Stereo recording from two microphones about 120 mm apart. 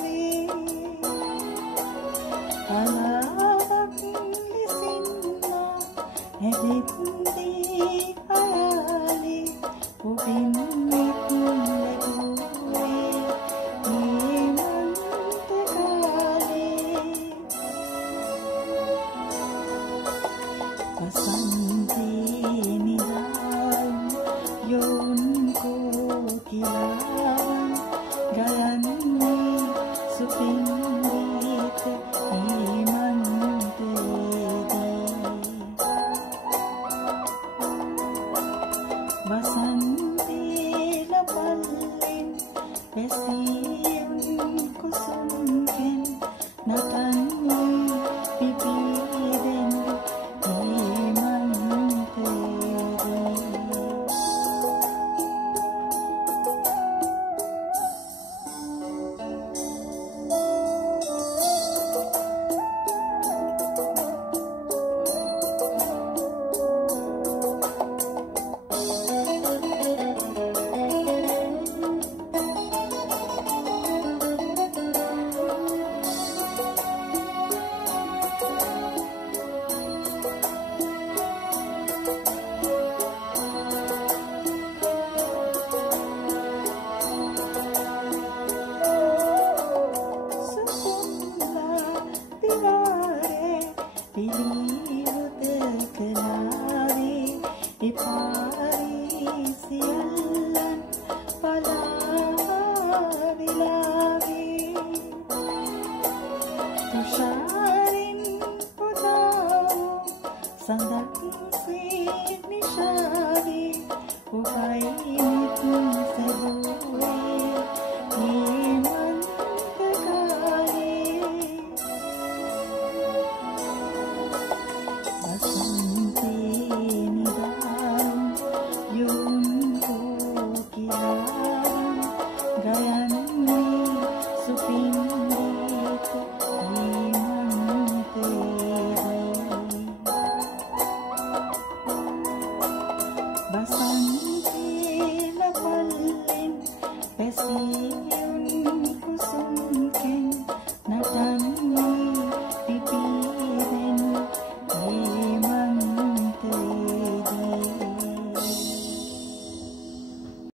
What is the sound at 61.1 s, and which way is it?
Music, 35° right (ahead or behind).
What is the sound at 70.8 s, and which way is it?
Music, 30° right (ahead or behind).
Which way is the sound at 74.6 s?
30° right (ahead or behind).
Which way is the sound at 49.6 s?
30° right (ahead or behind).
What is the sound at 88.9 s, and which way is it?
Music, 25° right (ahead or behind).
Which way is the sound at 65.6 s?
30° right (ahead or behind).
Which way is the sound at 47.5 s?
25° right (ahead or behind).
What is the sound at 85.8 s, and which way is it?
Music, 35° right (ahead or behind).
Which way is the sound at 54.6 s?
30° right (ahead or behind).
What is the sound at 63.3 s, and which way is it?
Music, 30° right (ahead or behind).